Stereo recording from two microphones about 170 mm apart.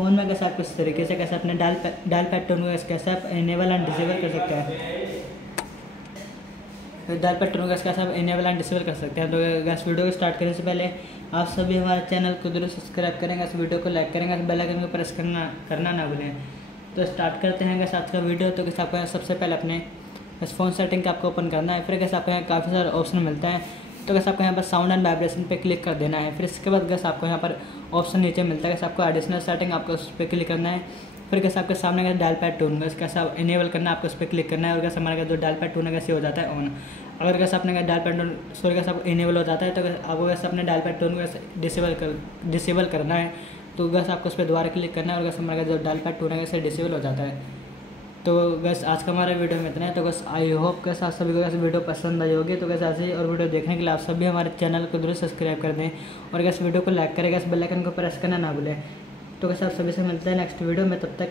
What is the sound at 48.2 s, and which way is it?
A man's voice, 40° left (ahead or behind).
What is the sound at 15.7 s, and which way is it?
Speech, 50° left (ahead or behind).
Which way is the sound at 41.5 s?
40° left (ahead or behind).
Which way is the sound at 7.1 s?
25° left (ahead or behind).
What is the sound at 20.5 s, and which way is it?
Speech, 30° left (ahead or behind).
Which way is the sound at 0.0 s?
30° left (ahead or behind).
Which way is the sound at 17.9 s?
45° left (ahead or behind).